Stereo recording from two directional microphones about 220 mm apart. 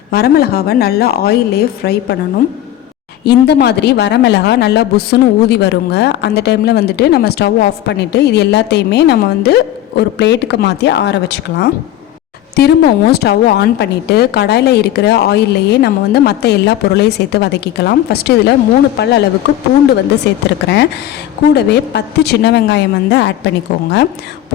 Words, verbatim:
வரமிளகாவை நல்லா ஆயிலே ஃப்ரை பண்ணணும். இந்த மாதிரி வரமிளகா நல்லா புஷ்ஷுன்னு ஊதி வருங்க. அந்த டைமில் வந்துட்டு நம்ம ஸ்டவ் ஆஃப் பண்ணிவிட்டு இது எல்லாத்தையுமே நம்ம வந்து ஒரு பிளேட்டுக்கு மாற்றி ஆற வச்சுக்கலாம். திரும்பவும் ஸ்டவ் ஆன் பண்ணிவிட்டு கடாயில் இருக்கிற ஆயில்லையே நம்ம வந்து மற்ற எல்லா பொருளையும் சேர்த்து வதக்கிக்கலாம். ஃபஸ்ட்டு இதில் மூணு பல் அளவுக்கு பூண்டு வந்து சேர்த்துருக்குறேன். கூடவே பத்து சின்ன வெங்காயம் வந்து ஆட் பண்ணிக்கோங்க.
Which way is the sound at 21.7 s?
50° left (ahead or behind).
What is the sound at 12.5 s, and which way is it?
Speech, 45° left (ahead or behind).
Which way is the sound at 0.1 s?
45° left (ahead or behind).